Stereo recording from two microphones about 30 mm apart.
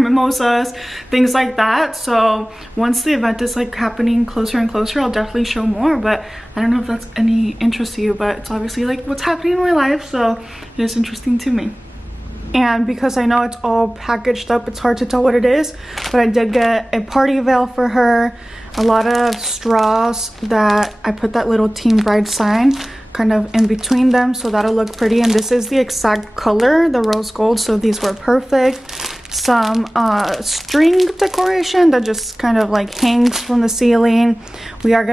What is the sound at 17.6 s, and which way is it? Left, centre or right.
Speech, centre.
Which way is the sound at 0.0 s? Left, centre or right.
Centre.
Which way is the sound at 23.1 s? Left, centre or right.
Centre.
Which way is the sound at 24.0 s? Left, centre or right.
Centre.